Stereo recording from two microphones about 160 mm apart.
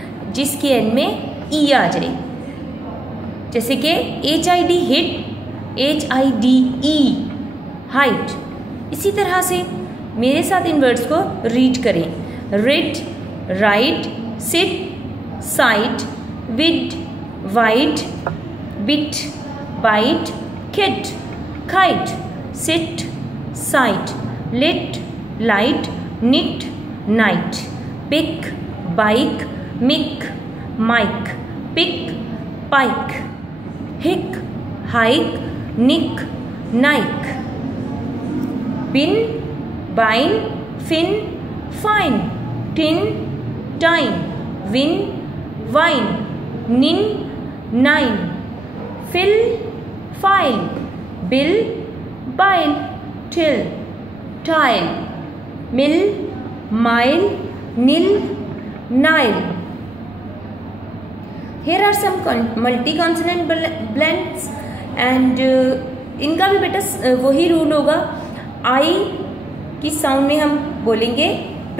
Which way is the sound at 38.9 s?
5° right (ahead or behind).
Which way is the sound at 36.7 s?
Centre (ahead or behind).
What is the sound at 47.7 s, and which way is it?
A man's voice, 5° right (ahead or behind).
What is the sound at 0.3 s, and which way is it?
A woman's voice, centre (ahead or behind).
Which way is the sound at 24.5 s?
Centre (ahead or behind).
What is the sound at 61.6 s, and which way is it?
A woman's voice, 15° left (ahead or behind).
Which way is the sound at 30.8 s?
5° right (ahead or behind).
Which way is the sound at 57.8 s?
15° left (ahead or behind).